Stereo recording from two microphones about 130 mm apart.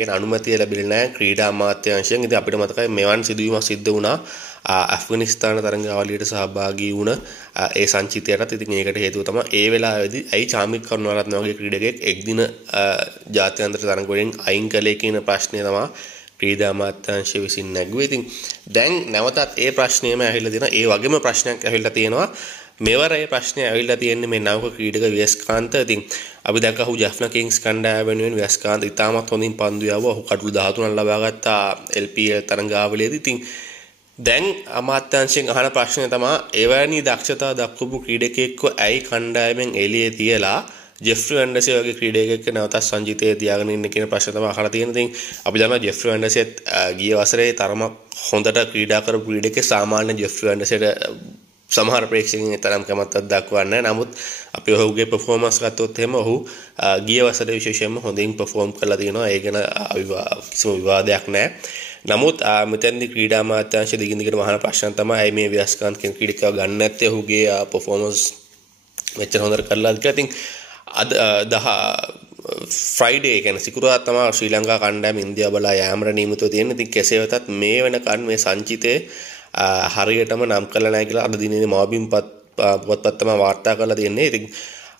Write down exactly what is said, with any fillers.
අනුමැතිය ලැබෙන්නේ නැහැ ක්‍රීඩා අමාත්‍යාංශයෙන්. ඉතින් අපිට මතකයි මෙවන් සිදුවීමක් සිද්ධ වුණා ඇෆ්ගනිස්තාන තරඟාවලියට සහභාගී වුණ ඒ සංචිතයටත්. ඉතින් ඒකට හේතුව තමයි ඒ වෙලාවේදී ඇයි චාමික් කරුණාරත්න වගේ ක්‍රීඩකයෙක් එක්දින ජාත්‍යන්තර තරඟ වලින් අයින් කළේ කියන ප්‍රශ්නය තමයි ක්‍රීඩා අමාත්‍යාංශය විසින් නැගුවේ. ඉතින් දැන් නැවතත් ඒ ප්‍රශ්නයම ඇවිල්ලා තියෙනවා. ඒ වගේම ප්‍රශ්නයක් ඇවිල්ලා තියෙනවා. මෙවර ඒ ප්‍රශ්නේ ඇවිල්ලා තියෙන්නේ මේ නවක ක්‍රීඩක ව්‍යස්කාන්ත. ඉතින් අපි දැක්කා ඔහු ජැෆ්නා කිංස් කණ්ඩායම වෙනුවෙන් ව්‍යස්කාන්ත ඉතාමත් හොඳින් පන්දු යවුවා. ඔහු කඩලු දහතුනක් ලබා ගත්තා එල් පී එල් තරඟාවලියේදී. ඉතින් දැන් අමාත්‍යාංශයෙන් අහන ප්‍රශ්නේ තමයි එවැනි දක්ෂතා දක්වපු ක්‍රීඩකයෙක්ව ඇයි කණ්ඩායමෙන් එළියේ තියලා ජෙෆ්රි වැන්ඩර්සේ වගේ ක්‍රීඩකයෙක් නැවතත් සංජිතයේ තියාගෙන ඉන්න කියන ප්‍රශ්න තමයි අහලා තියෙන්නේ. ඉතින් අපි දන්නවා ජෙෆ්රි වැන්ඩර්සෙත් ගිය වසරේ තරම හොඳට ක්‍රීඩා කරපු ක්‍රීඩකයෙක්. සාමාන්‍ය ජෙෆ්රි වැන්ඩර්සෙට සමහර ප්‍රේක්ෂකයන් තරම් කැමැත්තක් දක්වන්නේ නැහැ. නමුත් අපි ඔහුගේ පර්ෆෝමන්ස් ගත්තොත් එහෙම ඔහු ගිය වසරේ විශේෂයෙන්ම හොඳින් පර්ෆෝම් කරලා තියෙනවා. ඒ ගැන කිසිම විවාදයක් නැහැ. නමුත් මෙතෙන්දී ක්‍රීඩා අමාත්‍යාංශය දිගින් දිගටම අහන ප්‍රශ්න තමයි මේ ව්‍යස්කාන්ත කියන ක්‍රීඩකයා ගන්න නැත්තේ ඔහුගේ පර්ෆෝමන්ස් මෙච්චර හොඳට කරලාද කියලා. ඉතින් අද දහ ෆ්‍රයිඩේ කියන්නේ සිකුරාදා තමයි ශ්‍රී ලංකා කණ්ඩායම ඉන්දියාව බලා යාමට නියමිතව තියෙන්නේ. ඉතින් කෙසේ වෙතත් මේ වෙනකන් මේ සංචිතේ හරියටම නම් කරලා නැහැ කියලා අද දිනේ මවබිම් පුවත්පත් තමයි වාර්තා කරලා තියෙන්නේ. ඉතින්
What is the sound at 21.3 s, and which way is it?
A man's voice, 15° right (ahead or behind).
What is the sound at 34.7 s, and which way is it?
A man's voice, 15° right (ahead or behind).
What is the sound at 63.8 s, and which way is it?
A man's voice, 15° right (ahead or behind).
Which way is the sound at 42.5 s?
10° right (ahead or behind).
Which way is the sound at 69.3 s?
20° right (ahead or behind).